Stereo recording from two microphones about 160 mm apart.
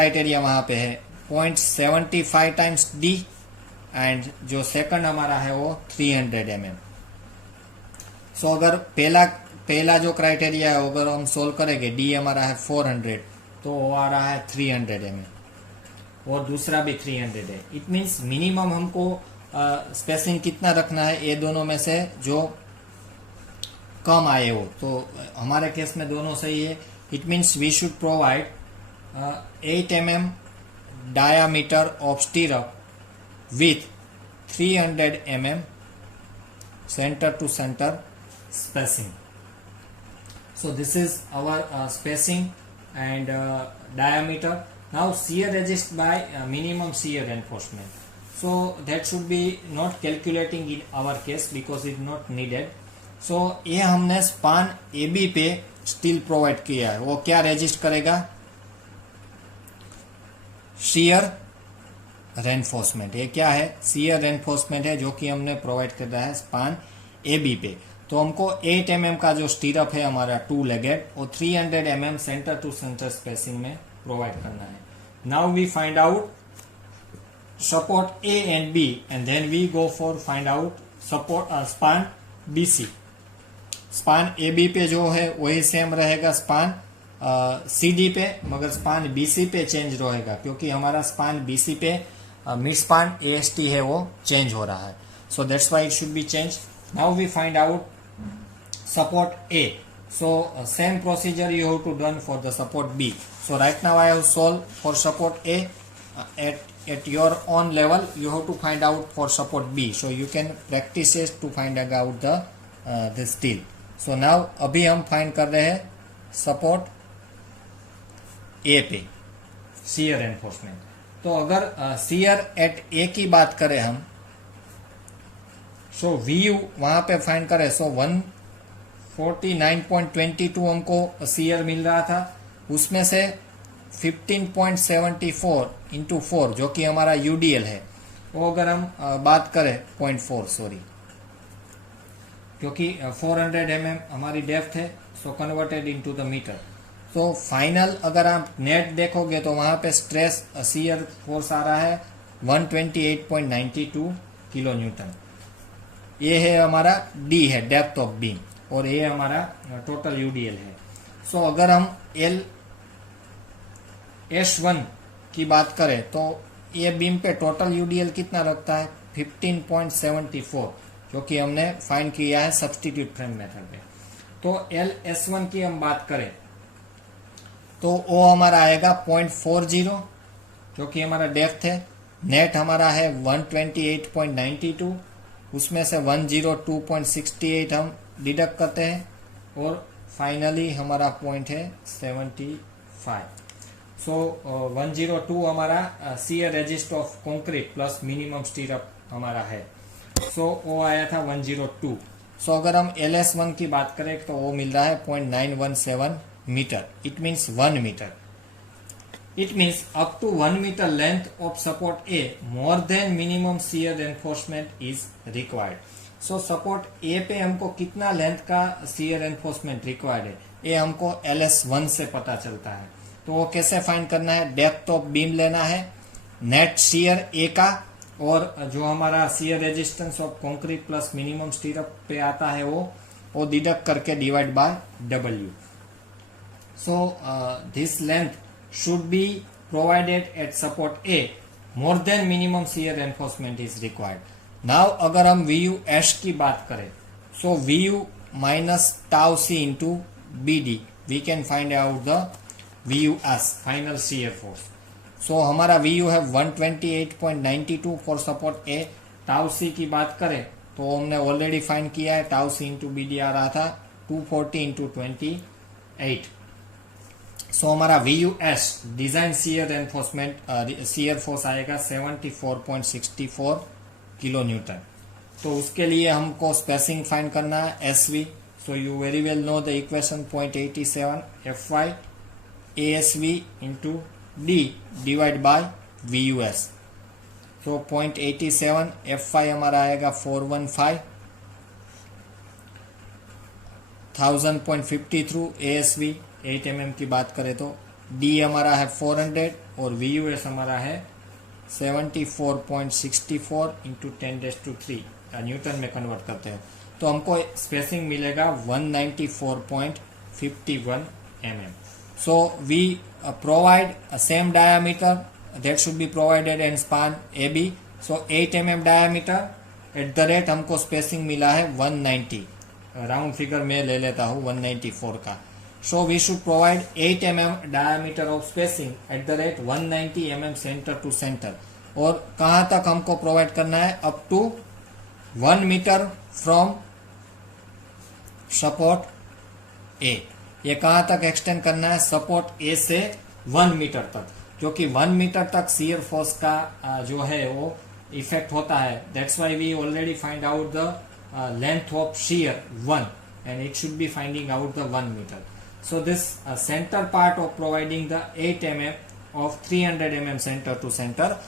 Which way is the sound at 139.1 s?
70° left (ahead or behind).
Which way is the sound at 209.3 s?
60° left (ahead or behind).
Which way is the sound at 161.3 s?
65° left (ahead or behind).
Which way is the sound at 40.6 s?
65° left (ahead or behind).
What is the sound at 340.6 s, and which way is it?
Speech, 55° left (ahead or behind).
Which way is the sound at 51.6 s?
55° left (ahead or behind).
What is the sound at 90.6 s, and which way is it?
Speech, 55° left (ahead or behind).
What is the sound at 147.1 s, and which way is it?
Speech, 70° left (ahead or behind).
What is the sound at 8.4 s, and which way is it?
Speech, 60° left (ahead or behind).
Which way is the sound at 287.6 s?
55° left (ahead or behind).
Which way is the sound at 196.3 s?
60° left (ahead or behind).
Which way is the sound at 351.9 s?
55° left (ahead or behind).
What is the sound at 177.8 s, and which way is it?
Speech, 60° left (ahead or behind).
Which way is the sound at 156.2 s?
60° left (ahead or behind).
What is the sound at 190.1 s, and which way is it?
Speech, 65° left (ahead or behind).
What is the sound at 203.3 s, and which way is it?
Speech, 60° left (ahead or behind).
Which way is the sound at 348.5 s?
60° left (ahead or behind).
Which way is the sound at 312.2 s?
55° left (ahead or behind).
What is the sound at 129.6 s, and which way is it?
Speech, 65° left (ahead or behind).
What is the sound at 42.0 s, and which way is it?
Speech, 60° left (ahead or behind).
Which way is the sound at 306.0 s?
50° left (ahead or behind).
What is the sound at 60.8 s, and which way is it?
Speech, 45° left (ahead or behind).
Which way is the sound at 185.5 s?
65° left (ahead or behind).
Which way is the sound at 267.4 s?
60° left (ahead or behind).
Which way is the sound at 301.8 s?
55° left (ahead or behind).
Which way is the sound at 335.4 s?
55° left (ahead or behind).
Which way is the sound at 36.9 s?
50° left (ahead or behind).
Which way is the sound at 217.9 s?
55° left (ahead or behind).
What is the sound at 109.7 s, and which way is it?
Speech, 50° left (ahead or behind).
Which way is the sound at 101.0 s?
55° left (ahead or behind).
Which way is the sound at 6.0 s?
55° left (ahead or behind).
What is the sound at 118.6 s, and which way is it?
Speech, 65° left (ahead or behind).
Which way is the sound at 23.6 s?
55° left (ahead or behind).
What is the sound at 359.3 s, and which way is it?
Speech, 55° left (ahead or behind).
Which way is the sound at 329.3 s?
50° left (ahead or behind).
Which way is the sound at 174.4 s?
70° left (ahead or behind).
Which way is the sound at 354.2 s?
55° left (ahead or behind).